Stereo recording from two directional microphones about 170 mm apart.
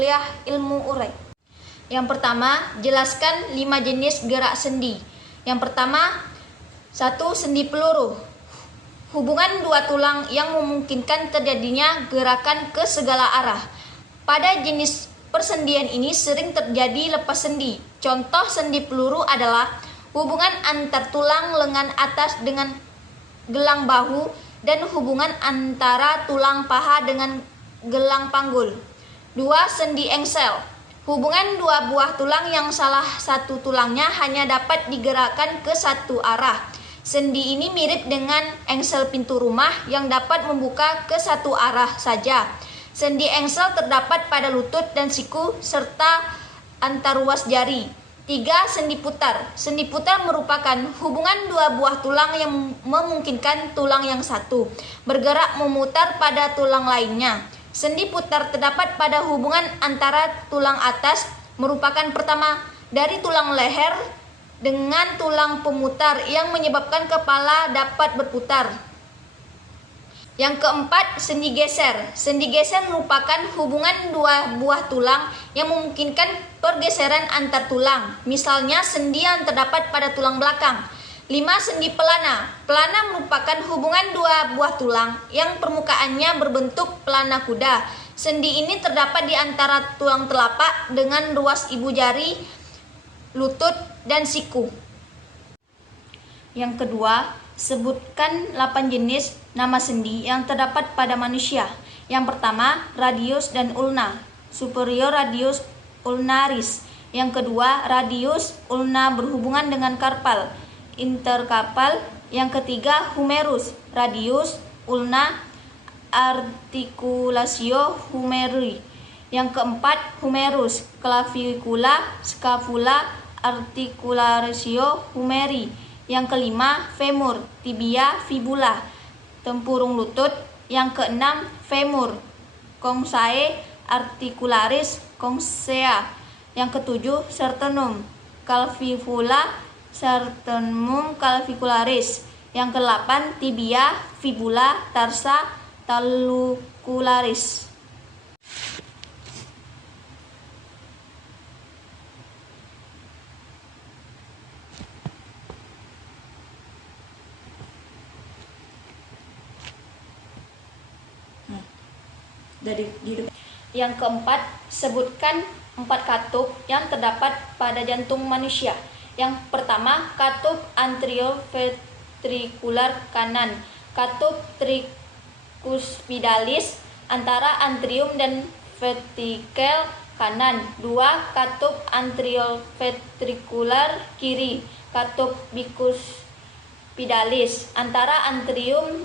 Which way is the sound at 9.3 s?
Centre (ahead or behind).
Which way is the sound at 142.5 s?
Centre (ahead or behind).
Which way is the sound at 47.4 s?
Centre (ahead or behind).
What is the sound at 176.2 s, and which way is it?
A woman's voice, 35° left (ahead or behind).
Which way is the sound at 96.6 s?
Centre (ahead or behind).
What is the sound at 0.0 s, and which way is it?
Female singing, 5° right (ahead or behind).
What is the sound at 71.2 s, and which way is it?
A woman's voice, centre (ahead or behind).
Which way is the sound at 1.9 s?
Centre (ahead or behind).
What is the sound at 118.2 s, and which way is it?
A woman's voice, centre (ahead or behind).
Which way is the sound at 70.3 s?
Centre (ahead or behind).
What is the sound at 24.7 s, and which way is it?
A woman's voice, centre (ahead or behind).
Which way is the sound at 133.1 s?
Centre (ahead or behind).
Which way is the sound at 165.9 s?
40° left (ahead or behind).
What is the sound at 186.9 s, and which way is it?
A woman's voice, 35° left (ahead or behind).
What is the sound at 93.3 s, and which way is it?
A woman's voice, centre (ahead or behind).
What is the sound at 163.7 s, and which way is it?
A woman's voice, 40° left (ahead or behind).